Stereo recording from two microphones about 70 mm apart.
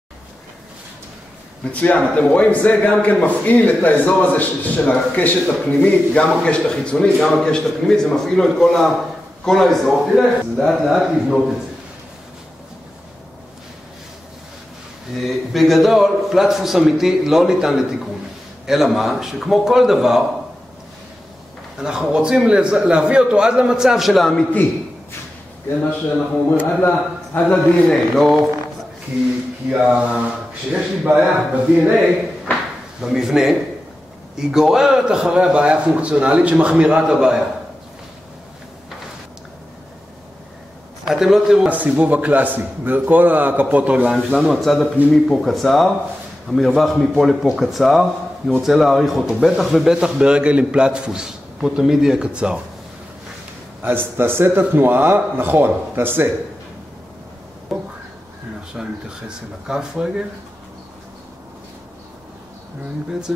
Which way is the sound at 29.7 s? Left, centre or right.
Centre.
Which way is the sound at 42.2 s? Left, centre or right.
Right.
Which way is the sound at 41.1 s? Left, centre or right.
Centre.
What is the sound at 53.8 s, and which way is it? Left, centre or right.
A man's voice, right.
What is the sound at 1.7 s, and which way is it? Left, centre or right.
A man's voice, left.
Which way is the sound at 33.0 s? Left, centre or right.
Centre.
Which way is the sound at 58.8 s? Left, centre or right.
Centre.